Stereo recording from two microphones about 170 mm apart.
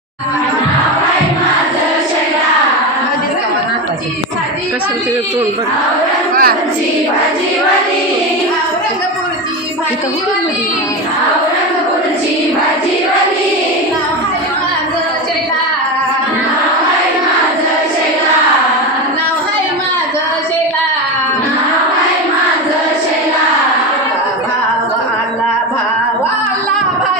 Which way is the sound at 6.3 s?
55° right (ahead or behind).